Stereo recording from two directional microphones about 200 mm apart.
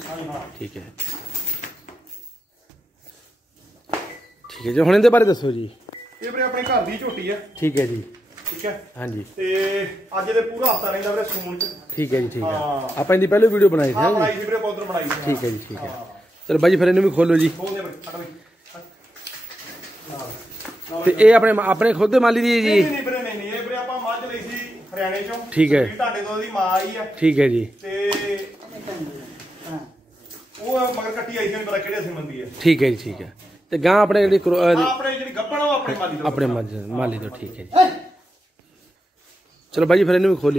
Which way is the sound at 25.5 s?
5° right (ahead or behind).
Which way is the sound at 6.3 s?
45° right (ahead or behind).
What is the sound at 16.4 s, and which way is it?
A man's voice, centre (ahead or behind).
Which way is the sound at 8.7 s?
30° right (ahead or behind).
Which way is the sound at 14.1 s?
15° right (ahead or behind).